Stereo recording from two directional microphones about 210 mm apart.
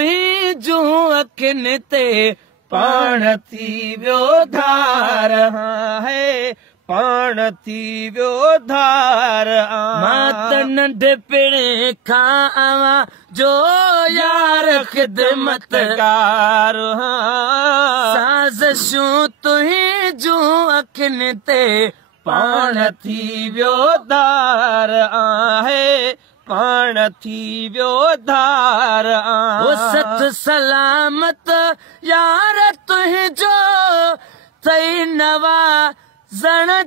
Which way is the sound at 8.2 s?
Centre (ahead or behind).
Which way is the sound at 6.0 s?
Centre (ahead or behind).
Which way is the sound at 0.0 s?
15° right (ahead or behind).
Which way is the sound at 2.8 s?
20° right (ahead or behind).